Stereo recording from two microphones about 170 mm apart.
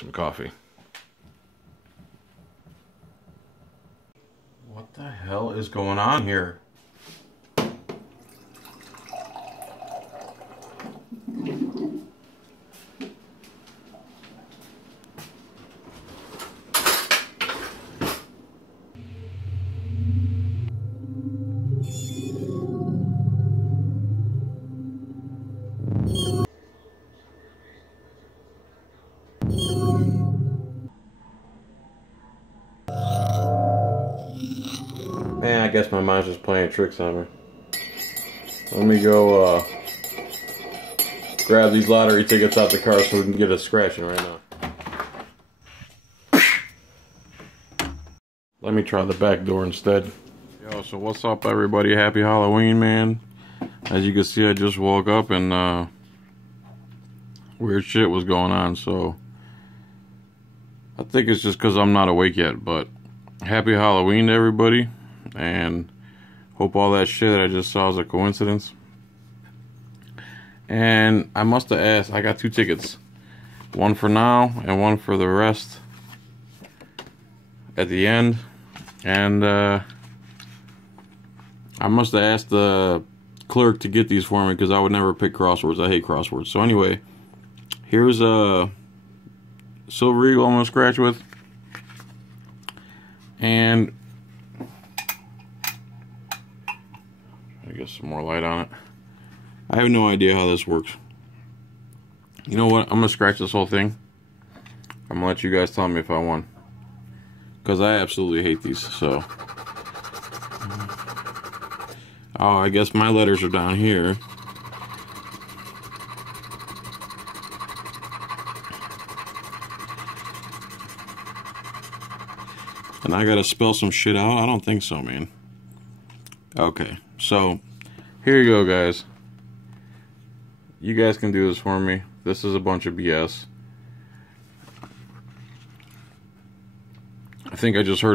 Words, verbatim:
some coffee. What the hell is going on here? Man, I guess my mind's just playing tricks on me. Let me go uh, grab these lottery tickets out the car so we can get a scratching right now. Let me try the back door instead. Yo, so what's up everybody? Happy Halloween, man. As you can see, I just woke up and uh, weird shit was going on, so I think it's just because I'm not awake yet, but happy Halloween to everybody. And hope all that shit that I just saw is a coincidence. And I must have asked, I got two tickets, one for now and one for the rest at the end. And uh, I must have asked the clerk to get these for me because I would never pick crosswords. I hate crosswords. So anyway, here's a Silver Eagle I'm gonna scratch with, and get some more light on it. I have no idea how this works. You know what? I'm gonna scratch this whole thing. I'm gonna let you guys tell me if I won, because I absolutely hate these. So, oh, I guess my letters are down here. And I gotta spell some shit out? I don't think so, man. Okay, so here you go, guys. You guys can do this for me. This is a bunch of B S. I think I just heard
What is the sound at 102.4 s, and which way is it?
Speech, 40° left (ahead or behind).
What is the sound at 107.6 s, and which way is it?
Speech, 35° left (ahead or behind).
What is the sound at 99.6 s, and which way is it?
Speech, 40° left (ahead or behind).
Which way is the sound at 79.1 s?
10° left (ahead or behind).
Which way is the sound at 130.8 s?
20° left (ahead or behind).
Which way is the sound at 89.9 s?
40° left (ahead or behind).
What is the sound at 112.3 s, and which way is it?
Speech, 40° left (ahead or behind).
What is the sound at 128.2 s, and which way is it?
Speech, 10° left (ahead or behind).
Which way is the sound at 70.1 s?
5° left (ahead or behind).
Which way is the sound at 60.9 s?
25° left (ahead or behind).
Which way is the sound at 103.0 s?
15° left (ahead or behind).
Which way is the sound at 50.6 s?
5° left (ahead or behind).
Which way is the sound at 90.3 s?
20° left (ahead or behind).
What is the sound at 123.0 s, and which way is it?
Speech, 40° left (ahead or behind).